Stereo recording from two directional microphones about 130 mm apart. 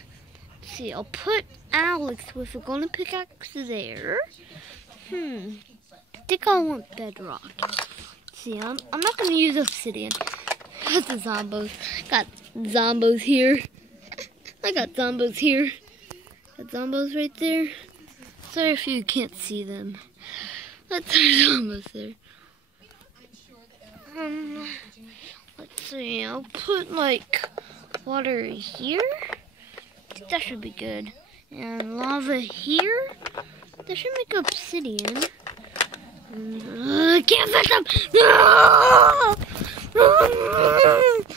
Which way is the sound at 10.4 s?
15° right (ahead or behind).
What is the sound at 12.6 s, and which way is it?
A woman's voice, 30° right (ahead or behind).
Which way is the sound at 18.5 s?
15° right (ahead or behind).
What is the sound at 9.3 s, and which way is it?
A woman's voice, 25° right (ahead or behind).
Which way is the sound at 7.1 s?
20° right (ahead or behind).